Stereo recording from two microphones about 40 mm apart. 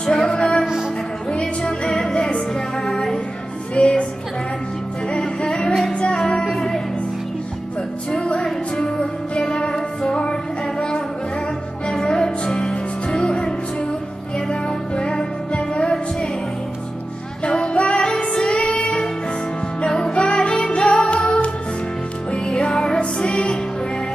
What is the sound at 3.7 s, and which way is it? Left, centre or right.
Music, left.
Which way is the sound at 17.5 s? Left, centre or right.
Left.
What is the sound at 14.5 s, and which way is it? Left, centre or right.
Music, left.